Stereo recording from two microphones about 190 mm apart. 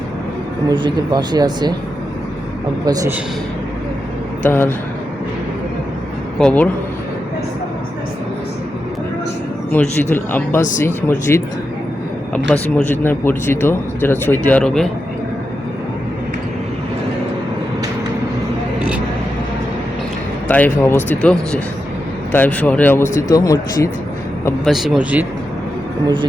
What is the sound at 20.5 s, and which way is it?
Speech, 10° left (ahead or behind).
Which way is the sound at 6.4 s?
5° left (ahead or behind).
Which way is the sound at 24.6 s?
Centre (ahead or behind).